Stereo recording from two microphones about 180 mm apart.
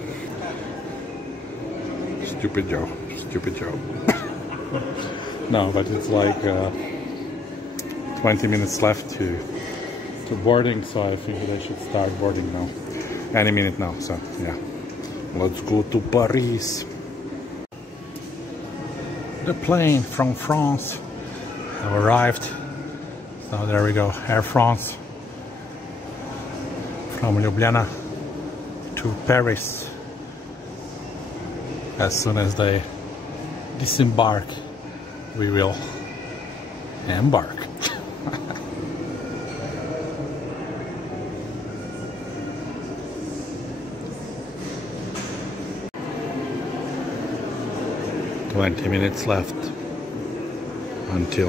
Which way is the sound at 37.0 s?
25° left (ahead or behind).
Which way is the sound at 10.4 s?
25° left (ahead or behind).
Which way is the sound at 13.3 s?
15° left (ahead or behind).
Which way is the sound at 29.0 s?
15° left (ahead or behind).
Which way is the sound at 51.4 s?
5° left (ahead or behind).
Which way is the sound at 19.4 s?
15° left (ahead or behind).